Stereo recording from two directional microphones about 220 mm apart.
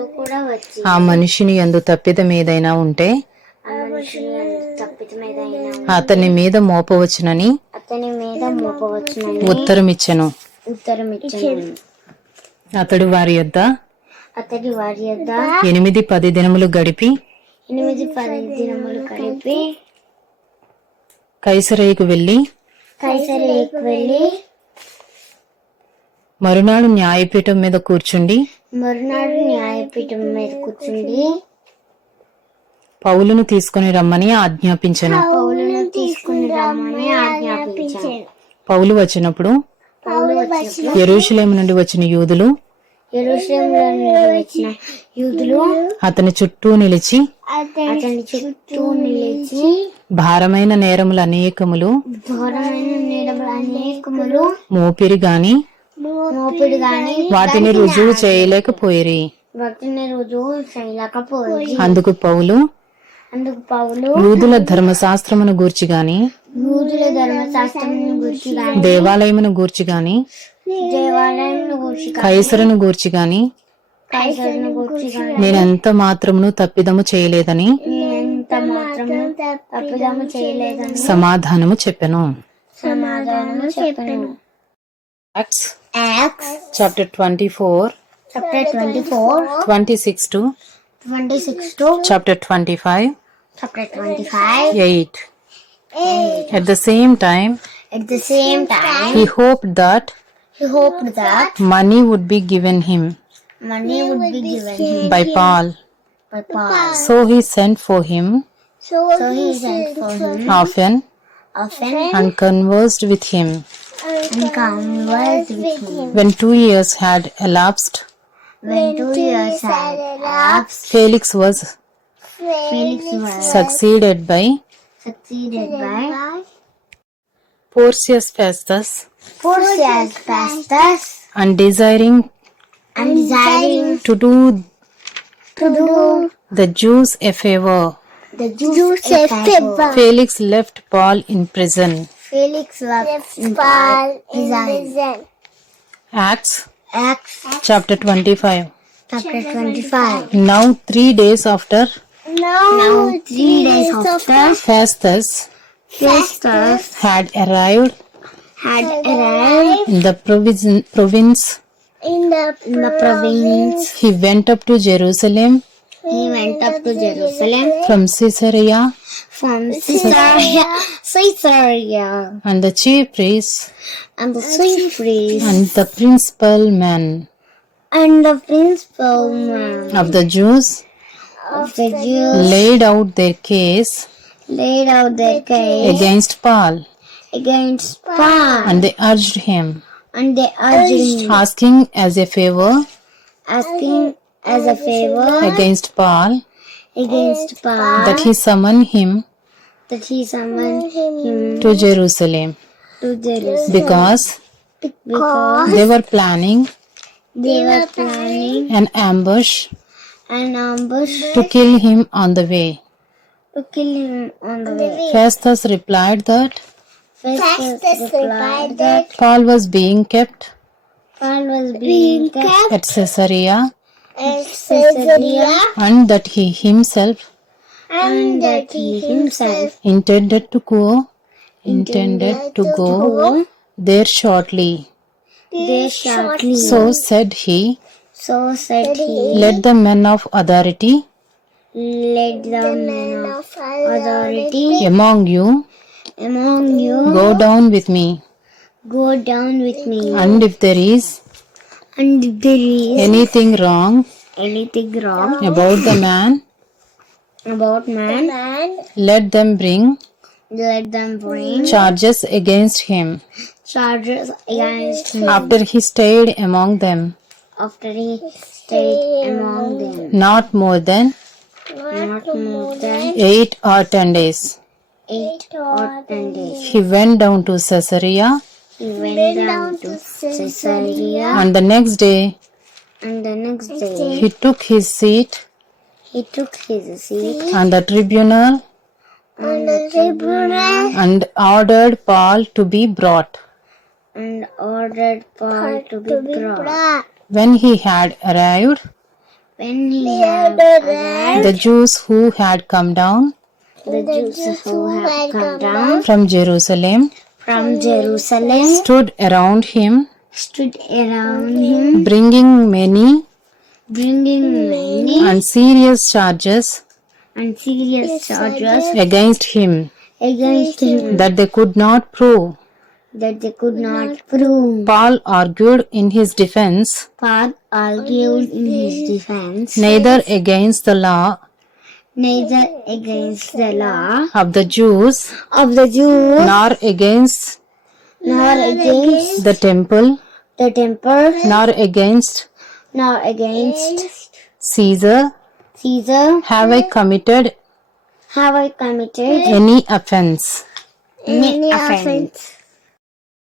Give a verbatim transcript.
ఆ మనిషిని యందు తప్పిదం ఏదైనా ఉంటే అతని మీద మోపవచ్చునని ఉత్తరమిచ్చెను. అతడు వారి యొద్ద ఎనిమిది పది దినములు గడిపి ఎనిమిది పది దినములు గడిపి కైసరయ్యకు వెళ్ళి కైసరయ్యకు వెళ్ళి మరునాడు న్యాయపీఠం మీద కూర్చుండి మరునాడు న్యాయపీఠం మీద కూర్చుండి పౌలును తీసుకుని రమ్మని ఆజ్ఞాపించెను. పౌలును తీసుకుని రమ్మని ఆజ్ఞాపించెను. పౌలు వచ్చినప్పుడు యెరూషలేము నుండి వచ్చిన యూదులు యూదులు అతని చుట్టూ నిలిచి అతని చుట్టూ నిలిచి భారమైన నేరములు అనేకములు భారమైన నేరములు అనేకములు మోపిరి గాని మోపిరి గాని వాటిని రుజువు చేయలేకపోయిరి వాటిని రుజువు చేయలేకపోయి అందుకు పౌలు అందుకు పౌలు యూదుల ధర్మశాస్త్రమును గూర్చి గాని యూదుల ధర్మశాస్త్రమును గూర్చి గాని దేవాలయమును గూర్చి గాని దేవాలయమును గూర్చి గాని కైసరును గూర్చి గాని కైసరును గూర్చి గాని నేనెంత మాత్రమును తప్పిదము చేయలేదని నేనెంత మాత్రమును తప్పిదము చేయలేదని సమాధానము చెప్పెను. సమాధానము చెప్పెను. Acts Acts chapter twenty-four chapter twenty-four twenty-six to twenty-six to chapter twenty-five chapter twenty-five eight eight At the same time at the same time he hoped that he hoped that money would be given him money would be given him by Paul by Paul so he sent for him so, so he sent for him often often and conversed with him and conversed with him when two years had elapsed when two years had elapsed Felix was Felix was succeeded by succeeded by Porcius Festus Porcius Festus and desiring and desiring to do to do the Jews a favor the Jews a favor Felix left Paul in prison Felix left Paul in prison. Acts Acts chapter twenty-five chapter twenty-five Now three days after Now, now three days after Festus Festus had arrived had arrived in the province province in the, in the province he went up to Jerusalem he went up to Jerusalem from Caesarea from Caesarea Caesarea and the chief priests and the chief priests and the principal men And the principal man of the Jews of the Jews laid out their case laid out their case against Paul against Paul and they urged him and they urged him asking as a favor asking as a favor against Paul against Paul that he summon him that he summon him to Jerusalem to Jerusalem because because they were planning they were planning an ambush an ambush to kill him on the way to kill him on the way. Festus replied that Festus replied that Paul was being kept Paul was being kept at Caesarea at Caesarea and that he himself and that he himself intended to go intended to go there shortly. There shortly. So said he So said he let the men of authority let the men of authority among you among you go down with me go down with me and if there is and if there is anything wrong anything wrong about the man about man let them bring let them bring charges against him charges against him after he stayed among them after he stayed among them not more than not more than eight or ten days eight or ten days he went down to Caesarea he went down to Caesarea and the next day and the next day he took his seat he took his seat on the tribunal on the tribunal and ordered Paul to be brought and ordered Paul to be brought. When he had arrived, when he had arrived, the Jews who had come down, the Jews who had come down from Jerusalem, from Jerusalem, stood around him, stood around him, bringing many, bringing many, and serious charges, and serious charges against him, against him, that they could not prove. that they could not prove. Paul argued in his defense. Paul argued in his defense. Neither against the law. Neither against the law of the Jews. Of the Jews. Nor against. Nor against the temple. The temple. Nor against. Nor against Caesar. Caesar. Have I committed. Have I committed any offense. Any offense.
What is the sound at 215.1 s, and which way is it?
A child's voice, 15° left (ahead or behind).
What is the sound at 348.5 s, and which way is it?
Speech, 20° left (ahead or behind).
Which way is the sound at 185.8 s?
35° left (ahead or behind).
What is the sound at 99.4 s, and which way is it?
Speech, 10° left (ahead or behind).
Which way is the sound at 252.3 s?
25° left (ahead or behind).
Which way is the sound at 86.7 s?
15° right (ahead or behind).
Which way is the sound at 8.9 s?
15° left (ahead or behind).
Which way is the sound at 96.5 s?
5° right (ahead or behind).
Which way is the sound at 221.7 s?
30° left (ahead or behind).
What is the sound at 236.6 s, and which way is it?
Child singing, 15° left (ahead or behind).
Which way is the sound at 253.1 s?
15° left (ahead or behind).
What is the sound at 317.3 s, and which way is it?
Speech, 65° left (ahead or behind).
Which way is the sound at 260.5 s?
55° left (ahead or behind).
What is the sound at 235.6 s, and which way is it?
Speech, 20° left (ahead or behind).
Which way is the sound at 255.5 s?
25° left (ahead or behind).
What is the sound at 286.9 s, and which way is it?
A child's voice, 15° left (ahead or behind).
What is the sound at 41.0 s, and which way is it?
Speech, 20° right (ahead or behind).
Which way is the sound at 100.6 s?
25° right (ahead or behind).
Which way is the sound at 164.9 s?
15° left (ahead or behind).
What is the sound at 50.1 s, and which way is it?
A man's voice, 20° right (ahead or behind).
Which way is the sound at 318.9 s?
5° left (ahead or behind).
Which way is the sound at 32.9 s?
20° right (ahead or behind).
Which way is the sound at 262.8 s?
20° left (ahead or behind).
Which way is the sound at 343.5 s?
35° left (ahead or behind).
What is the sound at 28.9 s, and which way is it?
Speech, centre (ahead or behind).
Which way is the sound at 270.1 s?
15° left (ahead or behind).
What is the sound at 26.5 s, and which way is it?
Speech, 25° right (ahead or behind).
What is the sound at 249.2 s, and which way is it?
Speech, 70° left (ahead or behind).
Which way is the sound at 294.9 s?
55° left (ahead or behind).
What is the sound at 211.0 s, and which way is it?
A woman's voice, 15° left (ahead or behind).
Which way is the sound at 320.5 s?
20° left (ahead or behind).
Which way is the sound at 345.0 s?
15° left (ahead or behind).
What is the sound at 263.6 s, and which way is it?
A woman's voice, 70° left (ahead or behind).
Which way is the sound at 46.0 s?
20° right (ahead or behind).